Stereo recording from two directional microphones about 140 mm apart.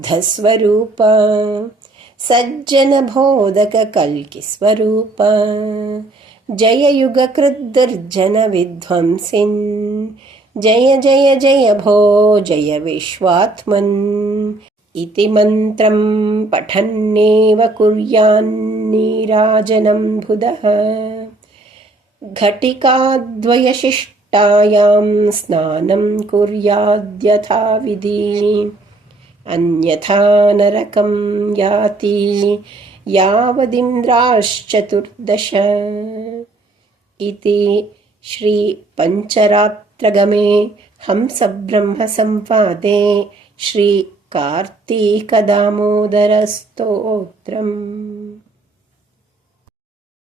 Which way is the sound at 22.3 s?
40° right (ahead or behind).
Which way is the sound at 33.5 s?
35° right (ahead or behind).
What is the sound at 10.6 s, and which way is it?
Speech, 35° right (ahead or behind).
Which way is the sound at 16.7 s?
35° right (ahead or behind).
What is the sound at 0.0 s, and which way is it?
Speech, 35° right (ahead or behind).